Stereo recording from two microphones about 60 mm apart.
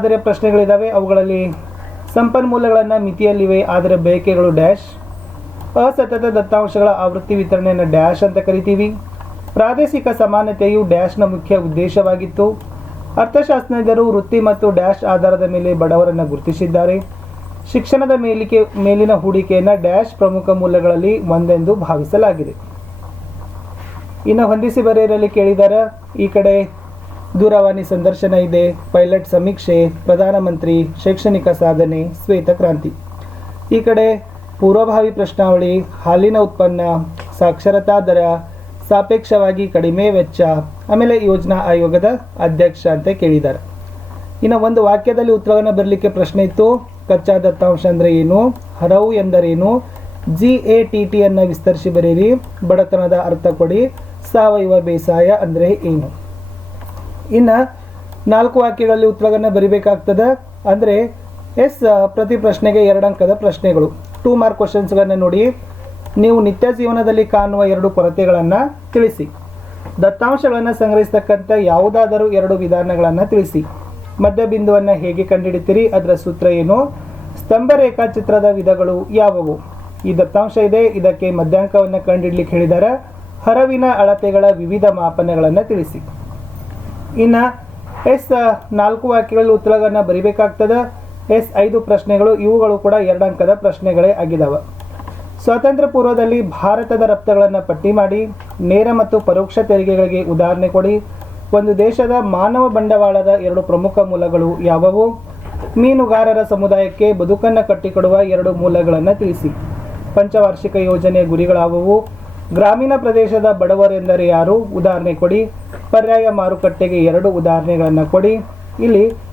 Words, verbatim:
ಆದರೆ ಪ್ರಶ್ನೆಗಳಿದ್ದಾವೆ. ಅವುಗಳಲ್ಲಿ ಸಂಪನ್ಮೂಲಗಳನ್ನು ಮಿತಿಯಲ್ಲಿವೆ ಆದರೆ ಬಯಕೆಗಳು ಡ್ಯಾಶ್. ಅಸತತ ದತ್ತಾಂಶಗಳ ಆವೃತ್ತಿ ವಿತರಣೆಯನ್ನು ಡ್ಯಾಶ್ ಅಂತ ಕರಿತೀವಿ. ಪ್ರಾದೇಶಿಕ ಸಮಾನತೆಯು ಡ್ಯಾಶ್ನ ಮುಖ್ಯ ಉದ್ದೇಶವಾಗಿತ್ತು. ಅರ್ಥಶಾಸ್ತ್ರಜ್ಞರು ವೃತ್ತಿ ಮತ್ತು ಡ್ಯಾಶ್ ಆಧಾರದ ಮೇಲೆ ಬಡವರನ್ನು ಗುರುತಿಸಿದ್ದಾರೆ. ಶಿಕ್ಷಣದ ಮೇಲಿಕೆ ಮೇಲಿನ ಹೂಡಿಕೆಯನ್ನು ಡ್ಯಾಶ್ ಪ್ರಮುಖ ಮೂಲಗಳಲ್ಲಿ ಒಂದೆಂದು ಭಾವಿಸಲಾಗಿದೆ. ಇನ್ನು ಹೊಂದಿಸಿ ಬರೆಯರಲ್ಲಿ ಕೇಳಿದ್ದಾರೆ. ಈ ಕಡೆ ದೂರವಾಣಿ ಸಂದರ್ಶನ ಇದೆ, ಪೈಲಟ್ ಸಮೀಕ್ಷೆ, ಪ್ರಧಾನಮಂತ್ರಿ, ಶೈಕ್ಷಣಿಕ ಸಾಧನೆ, ಶ್ವೇತಕ್ರಾಂತಿ. ಈ ಕಡೆ ಪೂರ್ವಭಾವಿ ಪ್ರಶ್ನಾವಳಿ, ಹಾಲಿನ ಉತ್ಪನ್ನ, ಸಾಕ್ಷರತಾ ದರ, ಸಾಪೇಕ್ಷವಾಗಿ ಕಡಿಮೆ ವೆಚ್ಚ, ಆಮೇಲೆ ಯೋಜನಾ ಆಯೋಗದ ಅಧ್ಯಕ್ಷ ಅಂತ ಕೇಳಿದ್ದಾರೆ. ಇನ್ನು ಒಂದು ವಾಕ್ಯದಲ್ಲಿ ಉತ್ತರವನ್ನು ಬರಲಿಕ್ಕೆ ಪ್ರಶ್ನೆ ಇತ್ತು. ಕಚ್ಚಾ ದತ್ತಾಂಶ ಅಂದರೆ ಏನು, ಹರವು ಎಂದರೇನು, ಜಿ ಎ ಟಿ ಟಿ ಅನ್ನು ವಿಸ್ತರಿಸಿ ಬರೀರಿ, ಬಡತನದ ಅರ್ಥ ಕೊಡಿ, ಸಾವಯವ ಬೇಸಾಯ ಅಂದರೆ ಏನು. ಇನ್ನು ನಾಲ್ಕು ವಾಕ್ಯಗಳಲ್ಲಿ ಉತ್ತರವನ್ನು ಬರಿಬೇಕಾಗ್ತದೆ. ಅಂದರೆ ಎಸ್ ಪ್ರತಿ ಪ್ರಶ್ನೆಗೆ ಎರಡು ಅಂಕದ ಪ್ರಶ್ನೆಗಳು, ಟೂ ಮಾರ್ಕ್ ಕ್ವಶನ್ಸ್ಗಳನ್ನು ನೋಡಿ. ನೀವು ನಿತ್ಯ ಜೀವನದಲ್ಲಿ ಕಾಣುವ ಎರಡು ಕೊರತೆಗಳನ್ನು ತಿಳಿಸಿ. ದತ್ತಾಂಶಗಳನ್ನು ಸಂಗ್ರಹಿಸತಕ್ಕಂಥ ಯಾವುದಾದರೂ ಎರಡು ವಿಧಾನಗಳನ್ನು ತಿಳಿಸಿ. ಮಧ್ಯಬಿಂದುವನ್ನು ಹೇಗೆ ಕಂಡುಹಿಡಿತೀರಿ, ಅದರ ಸೂತ್ರ ಏನು, ಸ್ತಂಭ ರೇಖಾಚಿತ್ರದ ವಿಧಗಳು ಯಾವುವು. ಈ ದತ್ತಾಂಶ ಇದೆ, ಇದಕ್ಕೆ ಮಧ್ಯಾಂಕವನ್ನು ಕಂಡುಹಿಡಲಿಕ್ಕೆ ಹೇಳಿದ್ದಾರೆ. ಹರವಿನ ಅಳತೆಗಳ ವಿವಿಧ ಮಾಪನಗಳನ್ನು ತಿಳಿಸಿ. ಇನ್ನು ಎಸ್ ನಾಲ್ಕು ವಾಕ್ಯಗಳಲ್ಲಿ ಉತ್ತರಗಳನ್ನು ಬರಿಬೇಕಾಗ್ತದೆ. ಎಸ್ ಐದು ಪ್ರಶ್ನೆಗಳು, ಇವುಗಳು ಕೂಡ ಎರಡು ಅಂಕದ ಪ್ರಶ್ನೆಗಳೇ ಆಗಿದ್ದಾವೆ. ಸ್ವಾತಂತ್ರ್ಯ ಪೂರ್ವದಲ್ಲಿ ಭಾರತದ ರಫ್ತುಗಳನ್ನು ಪಟ್ಟಿ ಮಾಡಿ, ನೇರ ಮತ್ತು ಪರೋಕ್ಷ ತೆರಿಗೆಗಳಿಗೆ ಉದಾಹರಣೆ ಕೊಡಿ. ಒಂದು ದೇಶದ ಮಾನವ ಬಂಡವಾಳದ ಎರಡು ಪ್ರಮುಖ ಮೂಲಗಳು ಯಾವುವು. ಮೀನುಗಾರರ ಸಮುದಾಯಕ್ಕೆ ಬದುಕನ್ನು ಕಟ್ಟಿಕೊಡುವ ಎರಡು ಮೂಲಗಳನ್ನು ತಿಳಿಸಿ. ಪಂಚವಾರ್ಷಿಕ ಯೋಜನೆಯ ಗುರಿಗಳಾವುವು. ಗ್ರಾಮೀಣ ಪ್ರದೇಶದ ಬಡವರೆಂದರೆ ಯಾರು, ಉದಾಹರಣೆ ಕೊಡಿ. ಪರ್ಯಾಯ ಮಾರುಕಟ್ಟೆಗೆ ಎರಡು ಉದಾಹರಣೆಗಳನ್ನು ಕೊಡಿ. ಇಲ್ಲಿ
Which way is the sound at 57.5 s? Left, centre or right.
Centre.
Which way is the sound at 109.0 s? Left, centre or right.
Centre.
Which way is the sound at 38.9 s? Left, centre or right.
Centre.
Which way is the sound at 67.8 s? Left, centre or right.
Centre.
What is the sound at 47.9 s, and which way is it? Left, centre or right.
Speech, centre.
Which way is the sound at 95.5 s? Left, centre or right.
Centre.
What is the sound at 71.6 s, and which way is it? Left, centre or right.
Speech, centre.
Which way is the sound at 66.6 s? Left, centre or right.
Centre.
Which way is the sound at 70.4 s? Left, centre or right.
Centre.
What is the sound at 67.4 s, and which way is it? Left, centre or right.
Speech, right.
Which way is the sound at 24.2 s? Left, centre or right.
Centre.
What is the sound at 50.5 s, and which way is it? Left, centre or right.
Speech, centre.